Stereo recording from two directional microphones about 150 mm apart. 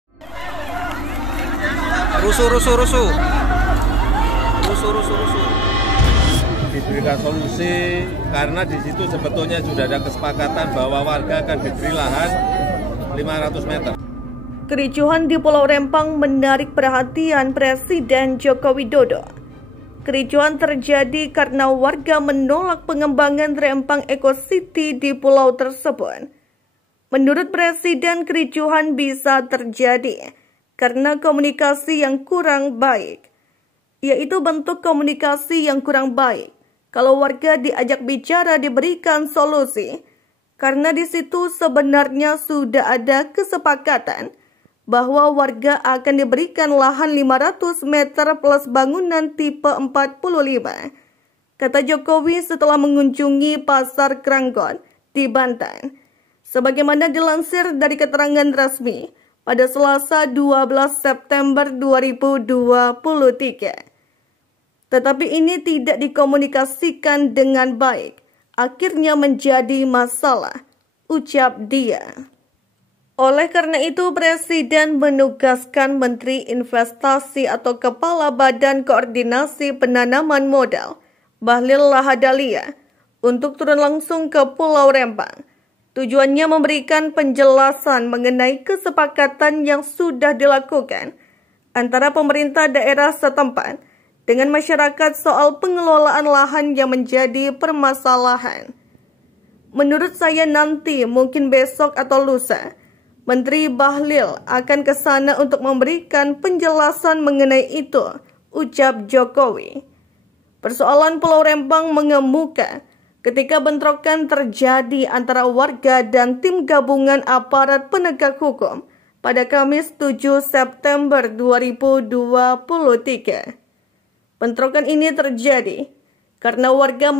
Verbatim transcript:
Rusuh, rusuh, rusuh. Rusuh, rusuh, rusuh. Diberikan solusi karena di situ sebetulnya sudah ada kesepakatan bahwa warga akan diberi lahan lima ratus meter. Kericuhan di Pulau Rempang menarik perhatian Presiden Joko Widodo. Kericuhan terjadi karena warga menolak pengembangan Rempang Eco City di pulau tersebut. Menurut Presiden, kericuhan bisa terjadi karena komunikasi yang kurang baik, yaitu bentuk komunikasi yang kurang baik. Kalau warga diajak bicara diberikan solusi, karena di situ sebenarnya sudah ada kesepakatan bahwa warga akan diberikan lahan lima ratus meter plus bangunan tipe empat puluh lima. Kata Jokowi setelah mengunjungi Pasar Kranggon di Banten. Sebagaimana dilansir dari keterangan resmi pada Selasa dua belas September dua ribu dua puluh tiga. Tetapi ini tidak dikomunikasikan dengan baik, akhirnya menjadi masalah, ucap dia. Oleh karena itu, Presiden menugaskan Menteri Investasi atau Kepala Badan Koordinasi Penanaman Modal, Bahlil Lahadalia, untuk turun langsung ke Pulau Rempang. Tujuannya memberikan penjelasan mengenai kesepakatan yang sudah dilakukan antara pemerintah daerah setempat dengan masyarakat soal pengelolaan lahan yang menjadi permasalahan. Menurut saya nanti mungkin besok atau lusa, Menteri Bahlil akan ke sana untuk memberikan penjelasan mengenai itu, ucap Jokowi. Persoalan Pulau Rempang mengemuka ketika bentrokan terjadi antara warga dan tim gabungan aparat penegak hukum pada Kamis tujuh September dua ribu dua puluh tiga. Bentrokan ini terjadi karena warga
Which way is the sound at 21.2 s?
10° left (ahead or behind).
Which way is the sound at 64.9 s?
25° left (ahead or behind).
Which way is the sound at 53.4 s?
25° left (ahead or behind).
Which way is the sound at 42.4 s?
25° left (ahead or behind).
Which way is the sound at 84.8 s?
5° left (ahead or behind).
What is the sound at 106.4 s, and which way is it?
Speech, 15° left (ahead or behind).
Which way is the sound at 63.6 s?
25° left (ahead or behind).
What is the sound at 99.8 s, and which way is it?
A woman's voice, 20° left (ahead or behind).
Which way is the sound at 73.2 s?
5° left (ahead or behind).